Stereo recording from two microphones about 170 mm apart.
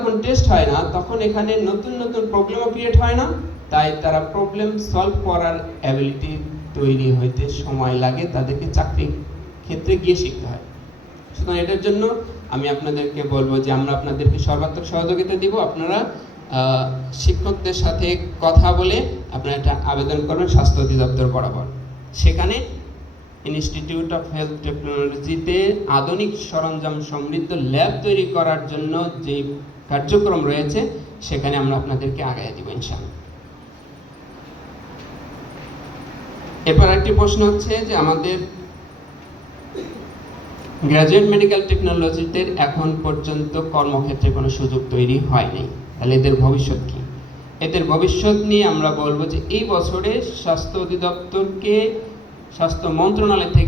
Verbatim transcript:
যখন টেস্ট হয় না তখন এখানে নতুন নতুন প্রবলেমও ক্রিয়েট হয় না, তাই তারা প্রবলেম সলভ করার অ্যাবিলিটি তৈরি হইতে সময় লাগে, তাদেরকে চাকরি ক্ষেত্রে গিয়ে শিখতে হয়। সুতরাং এটার জন্য আমি আপনাদেরকে বলবো যে আমরা আপনাদেরকে সর্বাত্মক সহযোগিতা দিব। আপনারা শিক্ষকদের সাথে কথা বলে আপনারা একটা আবেদন করবেন স্বাস্থ্য অধিদপ্তর বরাবর। সেখানে ইনস্টিটিউট অফ হেলথ টেকনোলজিতে আধুনিক সরঞ্জাম সমৃদ্ধ ল্যাব তৈরি করার জন্য যে কার্যক্রম রয়েছে সেখানে আমরা আপনাদেরকে আগায় দিব ইনশাআল্লাহ। এরপর একটি প্রশ্ন হচ্ছে যে আমাদের গ্র্যাজুয়েট মেডিকেল টেকনোলজিতে এখন পর্যন্ত কর্মক্ষেত্রে কোনো সুযোগ তৈরি হয়নি, তাহলে এদের ভবিষ্যৎ কি? এদের ভবিষ্যৎ নিয়ে আমরা বলবো যে এই বছরে স্বাস্থ্য অধিদপ্তরকে স্বাস্থ্য মন্ত্রণালয় থেকে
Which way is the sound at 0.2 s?
40° left (ahead or behind).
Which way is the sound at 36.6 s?
50° left (ahead or behind).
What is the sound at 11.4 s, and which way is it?
A man's voice, 40° left (ahead or behind).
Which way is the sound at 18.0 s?
45° left (ahead or behind).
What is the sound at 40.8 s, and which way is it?
A man's voice, 50° left (ahead or behind).